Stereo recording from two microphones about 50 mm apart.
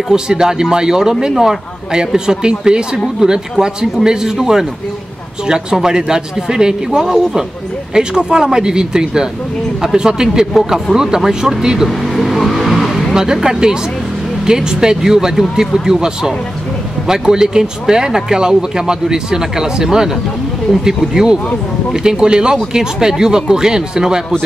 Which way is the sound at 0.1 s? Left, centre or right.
Centre.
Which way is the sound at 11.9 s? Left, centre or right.
Centre.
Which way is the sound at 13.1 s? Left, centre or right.
Centre.